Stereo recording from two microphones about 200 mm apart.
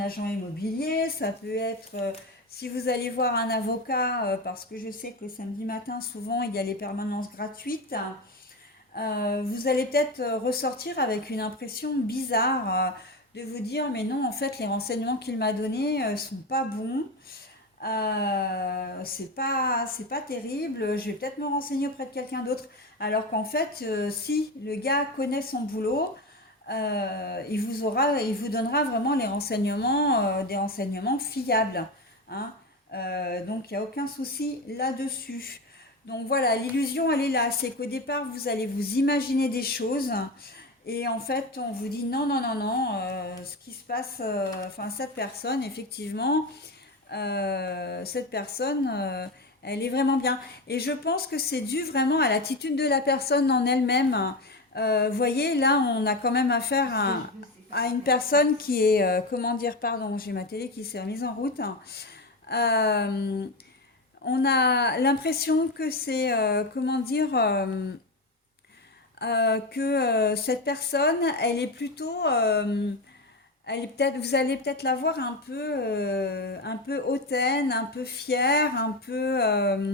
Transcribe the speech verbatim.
agent immobilier, ça peut être euh, si vous allez voir un avocat, euh, parce que je sais que le samedi matin, souvent, il y a les permanences gratuites. Euh, vous allez peut-être ressortir avec une impression bizarre euh, de vous dire, mais non, en fait, les renseignements qu'il m'a donnés euh, sont pas bons. Euh, c'est pas, c'est pas terrible, je vais peut-être me renseigner auprès de quelqu'un d'autre. Alors qu'en fait, euh, si le gars connaît son boulot, euh, il vous aura, il vous donnera vraiment les renseignements, euh, des renseignements fiables. Hein. Euh, donc il n'y a aucun souci là-dessus. Donc voilà, l'illusion elle est là, c'est qu'au départ vous allez vous imaginer des choses et en fait on vous dit non, non, non, non, euh, ce qui se passe, euh, enfin cette personne effectivement, euh, cette personne, euh, elle est vraiment bien. Et je pense que c'est dû vraiment à l'attitude de la personne en elle-même. Euh, vous voyez, là on a quand même affaire à, à une personne qui est, euh, comment dire, pardon, j'ai ma télé qui s'est remise en route. Euh, on a l'impression que c'est, euh, comment dire, euh, euh, que euh, cette personne, elle est plutôt, euh, elle est peut-être, vous allez peut-être la voir un peu, euh, un peu hautaine, un peu fière, un peu... Euh,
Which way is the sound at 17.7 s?
50° left (ahead or behind).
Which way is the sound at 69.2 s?
55° left (ahead or behind).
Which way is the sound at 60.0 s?
50° left (ahead or behind).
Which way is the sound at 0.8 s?
50° left (ahead or behind).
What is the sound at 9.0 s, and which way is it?
A woman's voice, 50° left (ahead or behind).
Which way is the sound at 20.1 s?
50° left (ahead or behind).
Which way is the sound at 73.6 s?
55° left (ahead or behind).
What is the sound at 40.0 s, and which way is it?
Speech, 50° left (ahead or behind).